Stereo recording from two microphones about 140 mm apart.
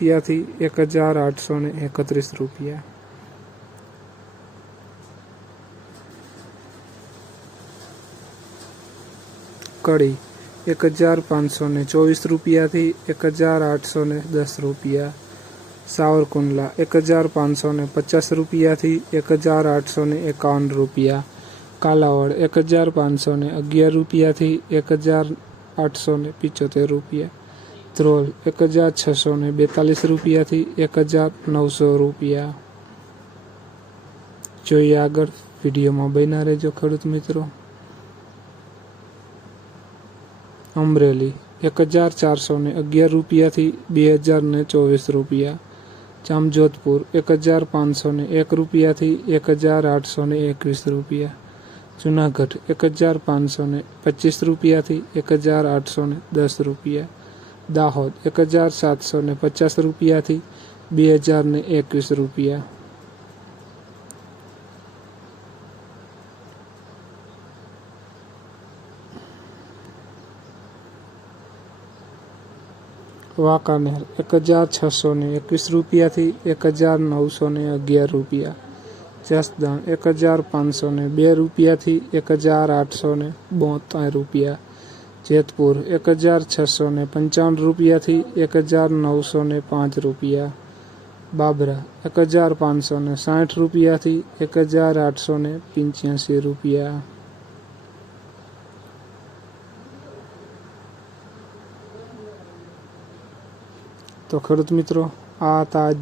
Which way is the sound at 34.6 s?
40° right (ahead or behind).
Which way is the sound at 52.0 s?
35° right (ahead or behind).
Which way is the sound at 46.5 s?
40° right (ahead or behind).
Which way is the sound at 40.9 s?
35° right (ahead or behind).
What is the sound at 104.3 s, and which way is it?
Speech, 25° right (ahead or behind).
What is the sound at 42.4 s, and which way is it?
Speech, 45° right (ahead or behind).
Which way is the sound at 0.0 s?
20° right (ahead or behind).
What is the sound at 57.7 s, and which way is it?
Speech, 40° right (ahead or behind).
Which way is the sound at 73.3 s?
35° right (ahead or behind).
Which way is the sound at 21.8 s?
50° right (ahead or behind).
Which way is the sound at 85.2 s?
30° right (ahead or behind).